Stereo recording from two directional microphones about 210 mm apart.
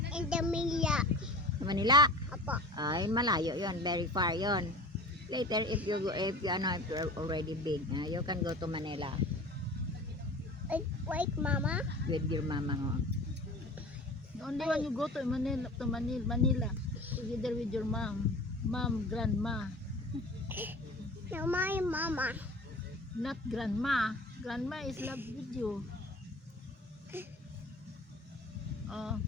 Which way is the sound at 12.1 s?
20° right (ahead or behind).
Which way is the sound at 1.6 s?
20° right (ahead or behind).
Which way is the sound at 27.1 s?
10° right (ahead or behind).